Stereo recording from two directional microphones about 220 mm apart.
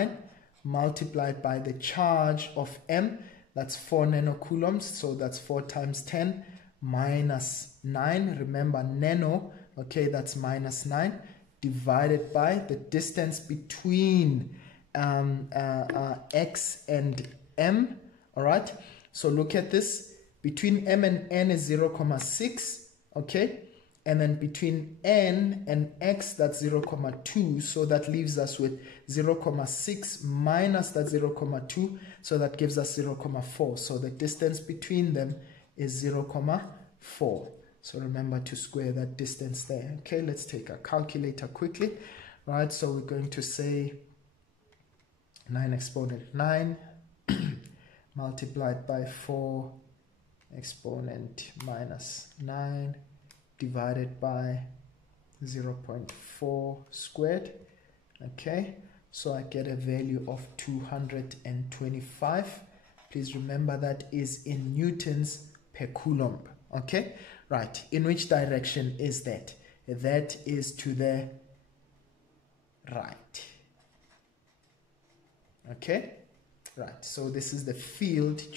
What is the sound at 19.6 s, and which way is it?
Speech, 40° left (ahead or behind).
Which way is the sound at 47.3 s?
40° left (ahead or behind).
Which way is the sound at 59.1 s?
40° left (ahead or behind).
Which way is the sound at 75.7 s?
40° left (ahead or behind).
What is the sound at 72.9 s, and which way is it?
Speech, 40° left (ahead or behind).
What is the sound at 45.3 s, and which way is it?
Speech, 40° left (ahead or behind).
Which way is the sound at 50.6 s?
40° left (ahead or behind).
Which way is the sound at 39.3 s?
40° left (ahead or behind).